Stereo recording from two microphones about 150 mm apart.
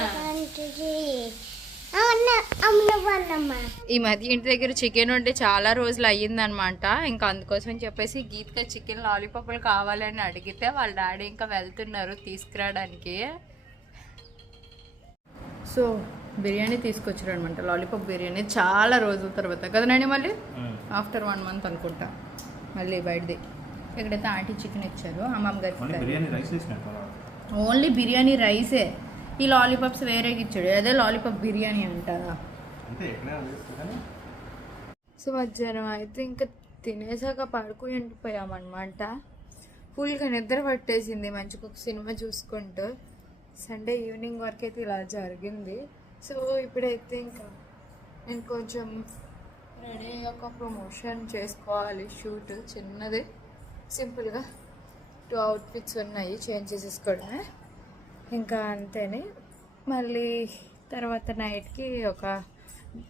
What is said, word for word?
ఈ మధ్య ఇంటి దగ్గర చికెన్ ఉంటే చాలా రోజులు అయ్యిందనమాట. ఇంకా అందుకోసం చెప్పేసి గీత్క చికెన్ లాలీపాప్లు కావాలని అడిగితే వాళ్ళ డాడీ ఇంకా వెళ్తున్నారు తీసుకురావడానికి. సో బిర్యానీ తీసుకొచ్చారు అనమాట, లాలీపాప్ బిర్యానీ చాలా రోజుల తర్వాత కదనండి, మళ్ళీ ఆఫ్టర్ వన్ మంత్ అనుకుంటా మళ్ళీ బయటది. ఎక్కడైతే ఆంటీ చికెన్ ఇచ్చారు అమ్మమ్మ గారికి ఓన్లీ బిర్యానీ రైసే, ఈ లాలీపాప్స్ వేరేగా ఇచ్చాడు, అదే లాలీపాప్ బిర్యానీ అంటారా. సో మధ్యాహ్నం అయితే ఇంకా తినేసాక పడుకుని ఉండిపోయామన్నమాట. ఫుల్గా నిద్ర పట్టేసింది మంచిగా ఒక సినిమా చూసుకుంటూ. సండే ఈవినింగ్ వరకు అయితే ఇలా జరిగింది. సో ఇప్పుడైతే ఇంకా నేను కొంచెం రెడీ ఒక ప్రమోషన్ చేసుకోవాలి, షూట్ చిన్నది సింపుల్గా టూ అవుట్ఫిట్స్ ఉన్నాయి చేంజ్ చేసేసుకోవడమే ఇంకా అంతేనే. మళ్ళీ తర్వాత నైట్కి ఒక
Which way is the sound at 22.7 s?
15° right (ahead or behind).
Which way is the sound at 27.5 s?
30° right (ahead or behind).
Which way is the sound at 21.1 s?
30° right (ahead or behind).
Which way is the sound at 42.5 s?
20° left (ahead or behind).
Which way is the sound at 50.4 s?
15° left (ahead or behind).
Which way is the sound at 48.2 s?
20° left (ahead or behind).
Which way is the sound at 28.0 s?
15° right (ahead or behind).